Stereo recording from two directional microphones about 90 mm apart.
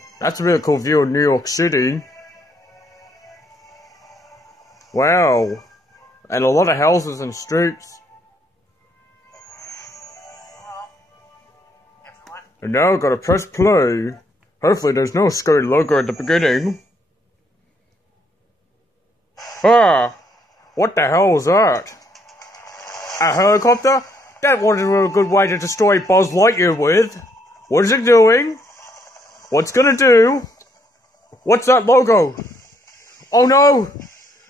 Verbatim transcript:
That's a really cool view of New York City. Wow. And a lot of houses and streets. And now I've got to press play. Hopefully there's no scary logo at the beginning. Ah! What the hell was that? A helicopter? That wasn't a good way to destroy Buzz Lightyear with. What is it doing? What's gonna do? What's that logo? Oh no!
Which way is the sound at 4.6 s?
40° left (ahead or behind).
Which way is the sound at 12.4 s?
30° left (ahead or behind).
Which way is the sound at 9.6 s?
40° left (ahead or behind).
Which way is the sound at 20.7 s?
35° left (ahead or behind).